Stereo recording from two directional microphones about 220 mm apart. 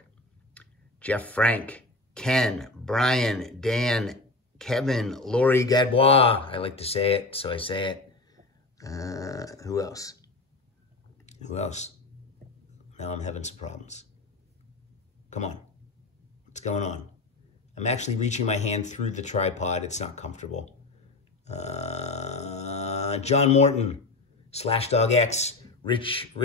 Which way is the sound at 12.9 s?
30° left (ahead or behind).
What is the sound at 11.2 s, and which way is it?
Speech, 30° left (ahead or behind).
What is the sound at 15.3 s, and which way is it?
Speech, 30° left (ahead or behind).